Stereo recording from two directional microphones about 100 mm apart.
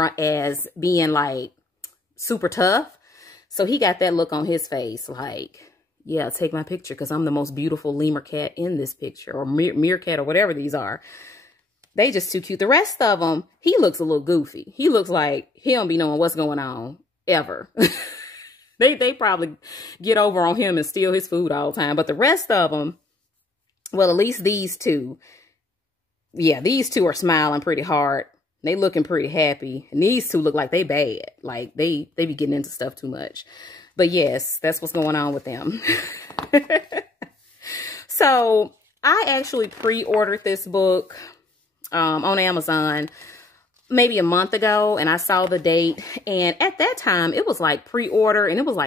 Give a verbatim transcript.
as being like super tough. So he got that look on his face like, yeah, take my picture because I'm the most beautiful lemur cat in this picture, or me meerkat or whatever these are. They just too cute. The rest of them, he looks a little goofy. He looks like he don't be knowing what's going on ever. they they probably get over on him and steal his food all the time. But the rest of them, well, at least these two, yeah, these two are smiling pretty hard. They looking pretty happy. And these two look like they bad. Like they, they be getting into stuff too much. But yes, that's what's going on with them. So I actually pre-ordered this book um, on Amazon maybe a month ago. And I saw the date. And at that time, it was like pre-order. And it was like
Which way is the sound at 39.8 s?
35° left (ahead or behind).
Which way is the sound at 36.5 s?
40° left (ahead or behind).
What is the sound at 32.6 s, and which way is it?
Speech, 40° left (ahead or behind).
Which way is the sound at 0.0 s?
30° left (ahead or behind).